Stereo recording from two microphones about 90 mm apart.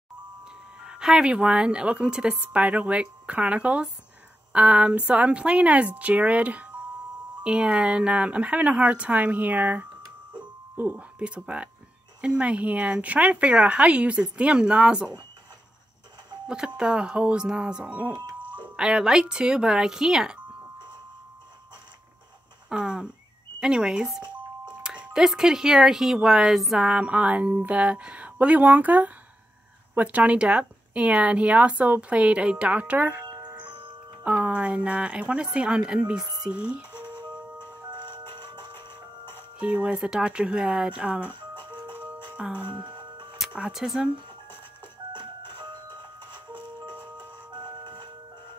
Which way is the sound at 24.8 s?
10° right (ahead or behind).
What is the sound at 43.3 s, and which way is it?
Speech, 5° right (ahead or behind).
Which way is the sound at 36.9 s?
55° right (ahead or behind).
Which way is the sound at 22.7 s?
10° right (ahead or behind).